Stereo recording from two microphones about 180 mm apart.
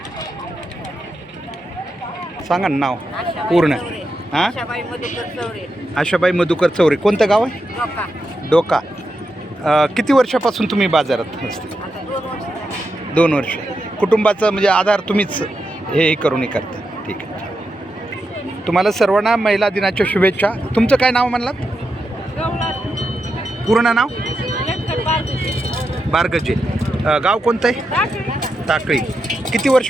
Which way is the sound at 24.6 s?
35° left (ahead or behind).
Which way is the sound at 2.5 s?
Centre (ahead or behind).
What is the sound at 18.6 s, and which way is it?
Speech, centre (ahead or behind).